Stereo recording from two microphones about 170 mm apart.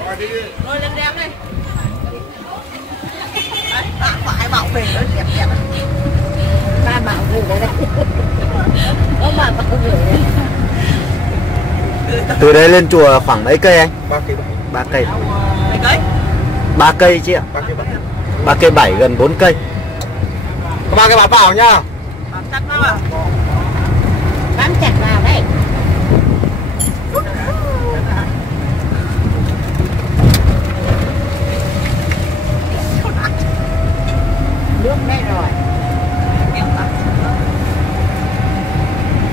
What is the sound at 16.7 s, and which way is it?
Speech, 10° left (ahead or behind).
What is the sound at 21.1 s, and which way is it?
Speech, 35° left (ahead or behind).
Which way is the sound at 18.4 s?
5° left (ahead or behind).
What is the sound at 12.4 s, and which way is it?
Speech, 15° left (ahead or behind).